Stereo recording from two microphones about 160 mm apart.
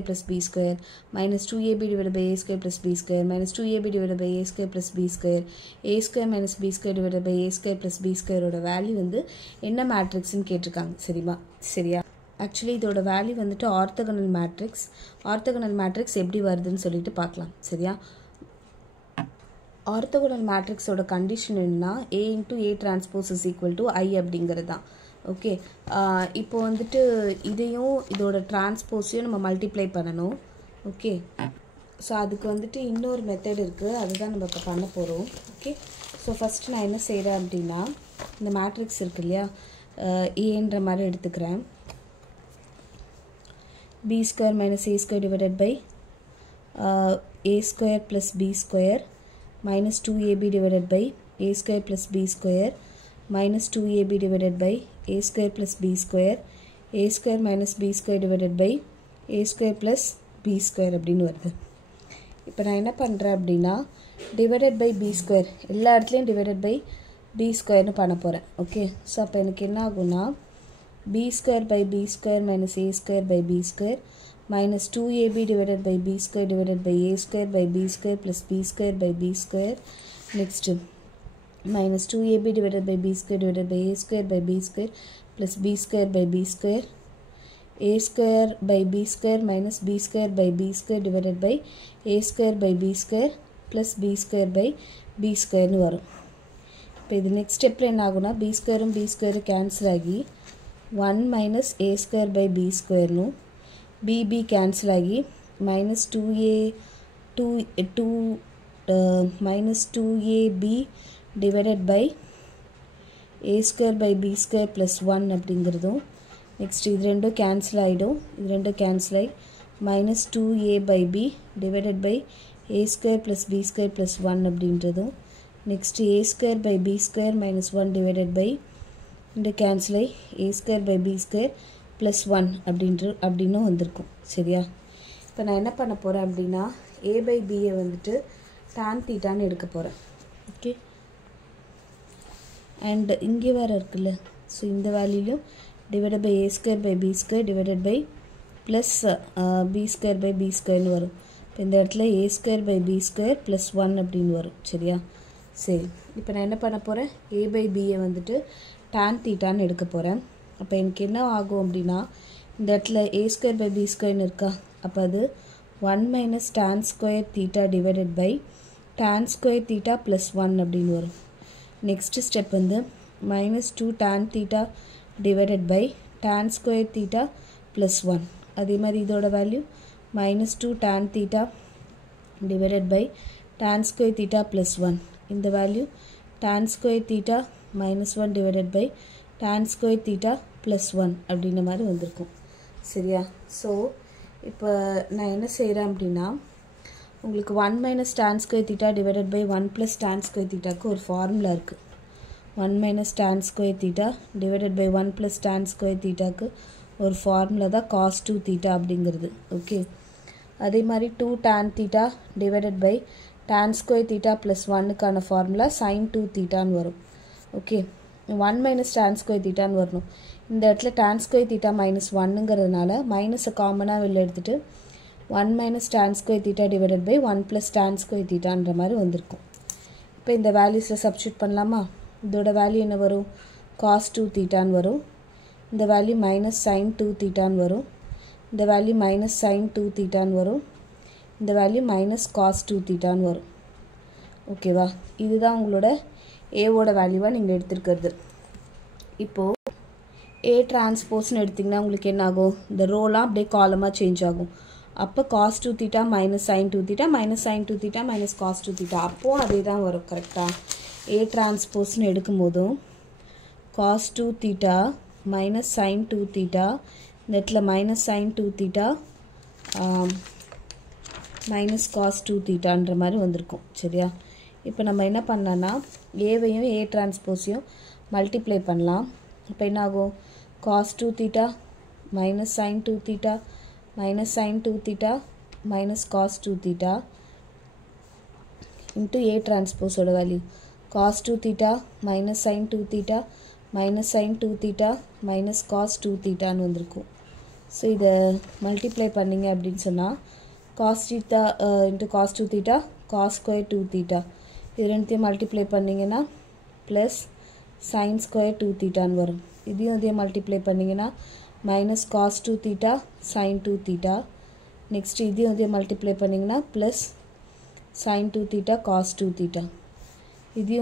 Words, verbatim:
plus b square minus two a b divided by a square plus b square minus two a b divided by a square plus b square a square minus b square divided by a square plus b square ஓட value வந்து என்ன மேட்ரிக்ஸ்னு கேட்டிருக்காங்க சரிமா சரியா actually இதோட value வந்துட்டு orthogonal matrix orthogonal matrix எப்படி வருதுன்னு சொல்லிட்டு பார்க்கலாம் சரியா ஆர்த்தோகனல் மேட்ரிக்ஸோட கண்டிஷன் என்னன்னா a into a transpose is equal to I அப்படிங்கிறது தான் ஓகே இப்போ வந்துட்டு இதையும் இதோட டிரான்ஸ்போஸையும் நம்ம மல்டிப்ளை பண்ணணும் ஓகே ஸோ அதுக்கு வந்துட்டு இன்னொரு மெத்தட் இருக்குது அதுதான் நம்ம இப்போ பண்ண போகிறோம் ஓகே ஸோ ஃபஸ்ட்டு நான் என்ன செய்கிறேன் அப்படின்னா இந்த மேட்ரிக்ஸ் இருக்கு இல்லையா ஏன்ற மாதிரி எடுத்துக்கிறேன் b square minus a square divided by uh, a square plus b square minus two a b divided by a square plus b square minus two a b divided by a square plus b square a square minus b square divided by a square plus b square அப்படின்னு வருது இப்போ நான் என்ன பண்ணுறேன் அப்படின்னா divided by b square எல்லா இடத்துலையும் divided by b squareனு பண்ண போகிறேன் ஓகே ஸோ அப்போ எனக்கு என்ன ஆகும்னா b square by b square minus a square by b square minus two a b divided by b square divided by a square by b square plus b square by b square next minus two a b divided by b square divided by a square by b square plus b square by b square a square by b square minus b square by b square divided by a square by b square plus b square by b square னு வரும் இப்போ இது next ஸ்டெப்பில் என்ன ஆகும்னா b ஸ்கொயரும் b ஸ்கொயரும் cancel ஆகி one minus a square by b square னு b b cancel ஆகி minus two a two two uh, minus two a b divided by a square by b square plus one அப்படிங்கிறதும் next இது ரெண்டும் cancel ஆயிடும் இது ரெண்டும் cancel ஆகி minus two a by b divided by a square plus b square plus one அப்படின்றதும் next a square by b square minus one divided by இந்த cancel ஆகி a square by b square plus one அப்படின்ற அப்படின்னும் வந்திருக்கும் சரியா இப்போ நான் என்ன பண்ண போகிறேன் அப்படின்னா a by b வந்துட்டு tan thetaன்னு எடுக்க போகிறேன் ஓகே and இங்கே வேறு இருக்குல்ல ஸோ இந்த வேல்யூலையும் divided by a square by b square divided by plus uh, b square by b square னு வரும் இப்போ இந்த இடத்துல a square by b square plus one அப்படின்னு வரும் சரியா சரி இப்போ நான் என்ன பண்ண போகிறேன் a by b வந்துட்டு tan thetaன்னு எடுக்க போகிறேன் அப்போ எனக்கு என்ன ஆகும் அப்படின்னா இந்த இடத்துல a square by b square இருக்கா அப்போ அது one minus tan square theta divided by tan square theta plus one அப்படின்னு வரும். நெக்ஸ்ட் ஸ்டெப் வந்து minus two tan theta divided by tan square theta plus one. அதே மாதிரி இதோட value minus two tan theta divided by tan square theta plus one. இந்த value tan square theta minus one divided by tan square theta plus one அப்படின்ற மாதிரி வந்திருக்கும். சரியா? So இப்போ நான் என்ன செய்கிறேன் அப்படின்னா உங்களுக்கு one minus tan square theta divided by one plus tan square theta க்கு ஒரு ஃபார்முலா இருக்குது. one minus tan square theta divided by one plus tan square theta க்கு ஒரு ஃபார்முலா தான் cos two theta அப்படிங்கிறது. ஓகே, அதே மாதிரி two tan theta divided by tan square theta plus one க்கான ஃபார்முலா sin two theta ன்னு வரும். Okay, one minus tan square theta ன்னு வரணும். இந்த இடத்துல tan square theta minus ஒன்னுங்கிறதுனால மைனஸை காமனாக வெளில எடுத்துகிட்டு one minus tan square theta divided by one plus tan square theta ன்ற மாதிரி வந்திருக்கும். இப்போ இந்த வேல்யூஸில் சப்ஸ்டியூட் பண்ணலாமா? இதோட வேல்யூ என்ன வரும்? cos two theta ன்னு வரும். இந்த value minus sin two theta ன்னு வரும். இந்த value minus sin two theta ன்னு வரும். இந்த value minus cos two theta ன்னு வரும். ஓகேவா? இதுதான் உங்களோட ஏவோட வேல்யூவாக நீங்கள் எடுத்துருக்கிறது. இப்போது ஏ டிரான்ஸ்போஸ்னு எடுத்திங்கன்னா உங்களுக்கு என்ன ஆகும்? இந்த ரோலாம் அப்படியே காலமாக சேஞ்ச் ஆகும். அப்போ cos two theta minus sin two theta minus sin two theta minus cos two theta அப்போது அதே தான் வரும். கரெக்டாக ஏ டிரான்ஸ்போஸ்னு எடுக்கும் போதும் cos two theta minus sin two theta இந்த இடத்துல minus sin two theta minus cos two thetaன்ற மாதிரி வந்திருக்கும். சரியா? இப்போ நம்ம என்ன பண்ணலான்னா ஏவையும் ஏ டிரான்ஸ்போஸையும் மல்டிப்ளை பண்ணலாம். இப்போ என்ன ஆகும்? cos two theta minus sin two theta minus sin two theta minus cos two theta into A transpose oda value cos two theta minus sin two theta minus sin two theta minus cos two theta nu vandirukum. So idu multiply panninga appdin sonna cos theta uh, into cos two theta cos square two theta idu rendu multiply panninga na plus sin square two theta nu varum. Idiyum adhe multiply panninga na minus cos two theta sin two theta. Next idiyum adhe multiply panninga na plus sin two theta cos two theta. Idiyum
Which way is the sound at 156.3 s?
25° left (ahead or behind).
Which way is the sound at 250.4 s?
35° left (ahead or behind).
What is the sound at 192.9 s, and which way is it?
Speech, 25° left (ahead or behind).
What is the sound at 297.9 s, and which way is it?
A woman's voice, 40° left (ahead or behind).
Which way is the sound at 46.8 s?
40° left (ahead or behind).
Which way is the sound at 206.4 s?
40° left (ahead or behind).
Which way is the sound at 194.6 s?
25° left (ahead or behind).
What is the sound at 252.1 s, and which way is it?
A woman's voice, 35° left (ahead or behind).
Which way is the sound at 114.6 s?
40° left (ahead or behind).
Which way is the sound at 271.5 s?
50° left (ahead or behind).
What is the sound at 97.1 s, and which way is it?
Speech, 35° left (ahead or behind).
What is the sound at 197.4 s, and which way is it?
A woman's voice, 25° left (ahead or behind).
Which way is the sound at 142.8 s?
35° left (ahead or behind).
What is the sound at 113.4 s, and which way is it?
Speech, 40° left (ahead or behind).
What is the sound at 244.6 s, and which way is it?
A woman's voice, 35° left (ahead or behind).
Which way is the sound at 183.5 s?
40° left (ahead or behind).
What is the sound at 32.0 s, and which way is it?
A woman's voice, 35° left (ahead or behind).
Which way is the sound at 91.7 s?
35° left (ahead or behind).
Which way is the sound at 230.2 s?
30° left (ahead or behind).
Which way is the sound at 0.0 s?
30° left (ahead or behind).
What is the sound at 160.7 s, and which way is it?
A woman's voice, 35° left (ahead or behind).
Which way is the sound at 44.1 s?
40° left (ahead or behind).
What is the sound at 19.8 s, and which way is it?
Speech, 25° left (ahead or behind).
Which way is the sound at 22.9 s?
25° left (ahead or behind).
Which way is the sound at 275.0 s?
45° left (ahead or behind).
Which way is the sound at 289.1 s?
35° left (ahead or behind).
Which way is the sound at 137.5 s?
20° left (ahead or behind).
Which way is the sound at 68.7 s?
30° left (ahead or behind).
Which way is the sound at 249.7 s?
Centre (ahead or behind).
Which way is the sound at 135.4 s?
25° left (ahead or behind).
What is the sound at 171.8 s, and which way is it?
A woman's voice, 40° left (ahead or behind).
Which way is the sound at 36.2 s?
40° left (ahead or behind).